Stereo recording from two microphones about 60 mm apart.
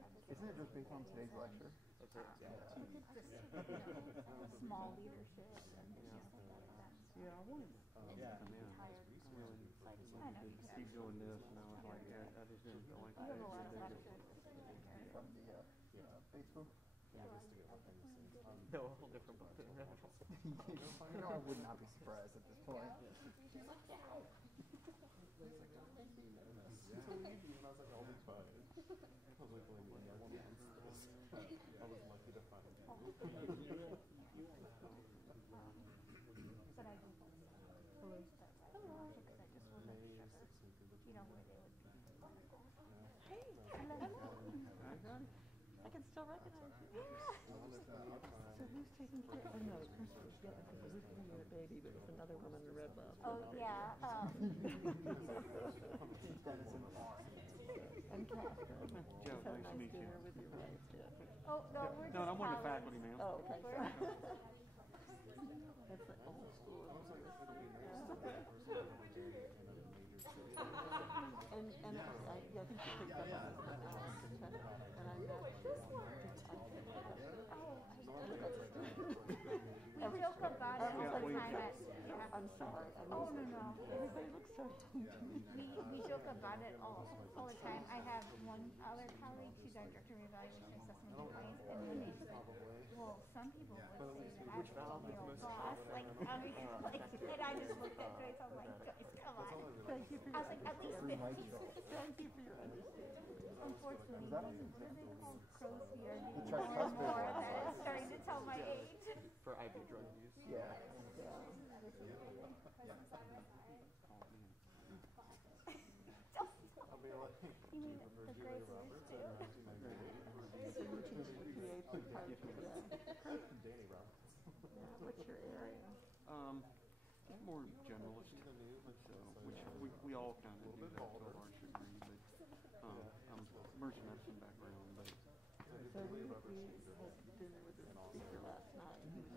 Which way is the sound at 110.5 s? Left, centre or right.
Right.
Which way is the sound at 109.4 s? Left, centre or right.
Right.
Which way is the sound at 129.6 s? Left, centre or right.
Left.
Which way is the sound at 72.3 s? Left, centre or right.
Centre.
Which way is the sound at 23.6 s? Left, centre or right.
Right.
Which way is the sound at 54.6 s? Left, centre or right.
Left.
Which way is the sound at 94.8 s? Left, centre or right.
Right.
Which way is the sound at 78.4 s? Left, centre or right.
Centre.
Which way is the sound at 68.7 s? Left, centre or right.
Right.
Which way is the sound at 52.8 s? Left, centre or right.
Left.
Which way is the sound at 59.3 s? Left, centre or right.
Left.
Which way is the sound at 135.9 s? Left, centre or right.
Right.